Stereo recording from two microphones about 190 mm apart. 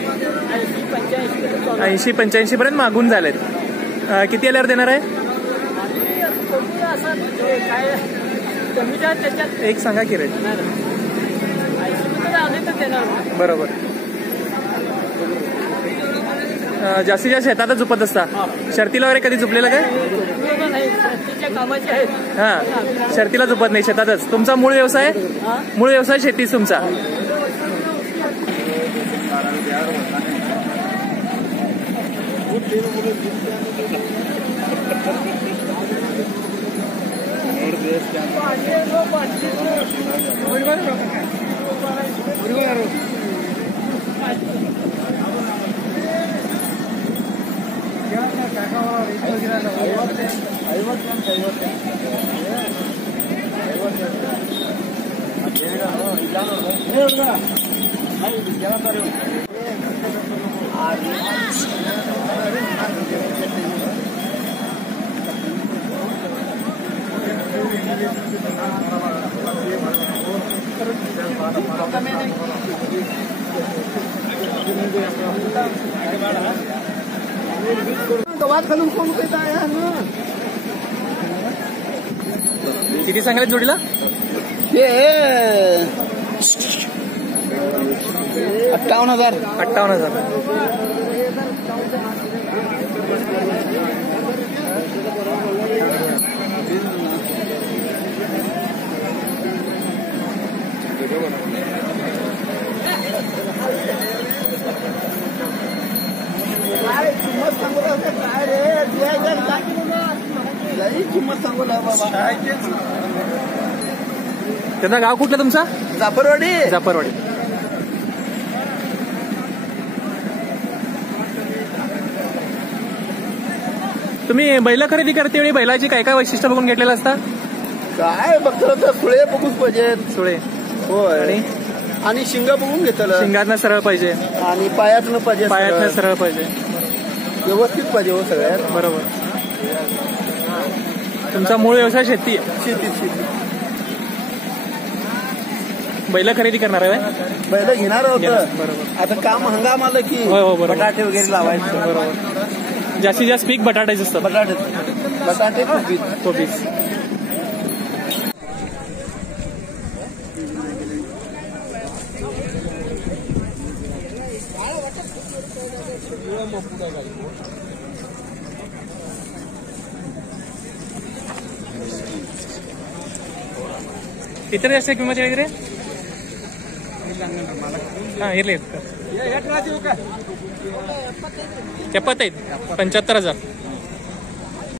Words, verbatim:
ऐंशी पंच्याऐंशी पर्यंत मागून झालेत. किती आल्यावर देणार आहे? एक सांगा की रेट. बरोबर. जास्तीत जास्त शेतातच झुपत असता. शर्तीला वगैरे कधी झुपलेलं काय? हा, शर्तीला झुपत नाही, शेतातच. तुमचा मूळ व्यवसाय? मूळ व्यवसाय शेतीच तुमचा. किती सांगायला जोडीला? अठ्ठावन्न हजार. अठ्ठावन्न हजार. त्यांना गाव कुठलं तुमचा? जाफरवाडी. जाफरवाडी. तुम्ही बैल खरेदी करते वेळी बैलाची काय काय वैशिष्ट्य बघून घेतलेलं असता? काय बघतो तर सुळे बघूच पाहिजे. सुळे. होय. आणि आणि शिंग बघून घेतलं. शिंगातनं सरळ पाहिजे आणि पायातनं पाहिजे. पायातनं सरळ पाहिजे. व्यवस्थित पाहिजे हो सगळ्यात. बरोबर. तुमचा मूळ व्यवसाय शेती आहे? शेती. शेती. बैल खरेदी करणार आहे? बैल घेणार होतं. बरोबर. आता काम हंगाम आलं की बटाटे वगैरे लावायचे. बरोबर. जास्तीत जास्त पीक बटाट्याचं असतं. बटाटे बटाटे कोबीज. किती असते किंमत वगैरे? हा इरले ಎಪ್ಪತ್ತೈದು पंच्याहत्तर हजार.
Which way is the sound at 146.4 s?
25° right (ahead or behind).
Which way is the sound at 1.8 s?
10° right (ahead or behind).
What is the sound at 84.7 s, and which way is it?
Speech, 65° right (ahead or behind).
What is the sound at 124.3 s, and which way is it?
A man's voice, 15° right (ahead or behind).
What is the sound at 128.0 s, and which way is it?
Speech, centre (ahead or behind).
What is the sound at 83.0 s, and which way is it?
Speech, 20° right (ahead or behind).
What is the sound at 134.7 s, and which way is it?
Speech, 5° right (ahead or behind).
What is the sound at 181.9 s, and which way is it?
Speech, centre (ahead or behind).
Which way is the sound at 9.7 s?
5° right (ahead or behind).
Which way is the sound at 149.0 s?
40° right (ahead or behind).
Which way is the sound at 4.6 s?
10° right (ahead or behind).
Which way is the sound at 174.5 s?
10° right (ahead or behind).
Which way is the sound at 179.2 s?
65° right (ahead or behind).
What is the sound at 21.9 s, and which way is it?
Speech, 10° right (ahead or behind).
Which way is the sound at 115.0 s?
20° right (ahead or behind).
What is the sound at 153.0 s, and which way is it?
A man's voice, 30° right (ahead or behind).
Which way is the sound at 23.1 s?
10° right (ahead or behind).